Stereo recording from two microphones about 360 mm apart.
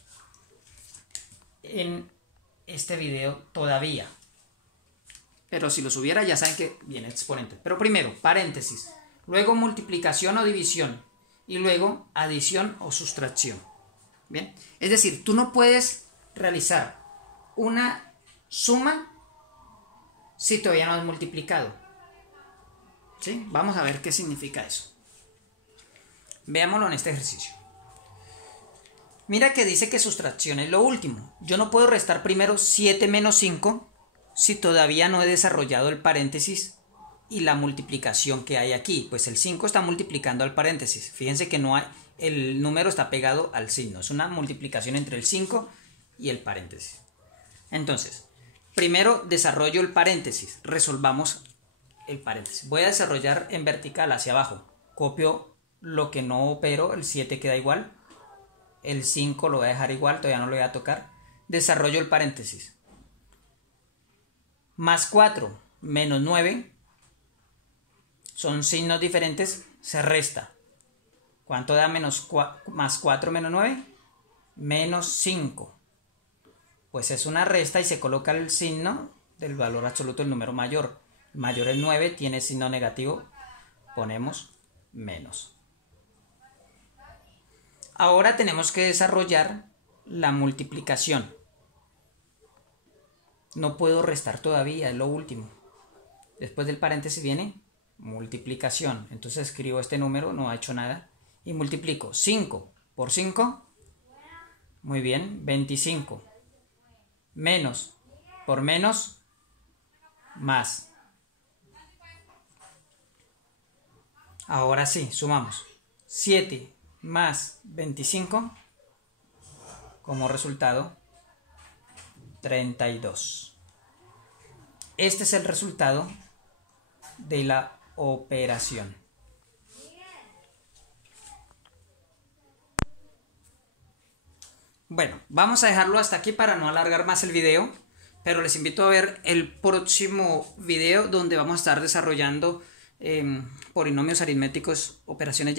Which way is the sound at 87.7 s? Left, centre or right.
Left.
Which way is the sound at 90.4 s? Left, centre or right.
Left.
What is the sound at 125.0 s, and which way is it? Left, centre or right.
Speech, left.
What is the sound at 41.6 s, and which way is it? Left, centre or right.
Speech, left.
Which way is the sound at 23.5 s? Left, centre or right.
Left.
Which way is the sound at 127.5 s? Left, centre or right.
Left.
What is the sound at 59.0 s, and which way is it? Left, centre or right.
Speech, left.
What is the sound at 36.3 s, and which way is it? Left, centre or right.
Speech, left.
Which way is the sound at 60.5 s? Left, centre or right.
Left.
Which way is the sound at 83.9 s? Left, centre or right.
Left.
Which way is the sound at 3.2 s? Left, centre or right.
Left.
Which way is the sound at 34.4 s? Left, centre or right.
Left.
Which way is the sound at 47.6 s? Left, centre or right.
Left.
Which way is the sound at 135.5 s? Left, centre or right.
Left.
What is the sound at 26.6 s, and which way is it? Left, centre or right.
Speech, left.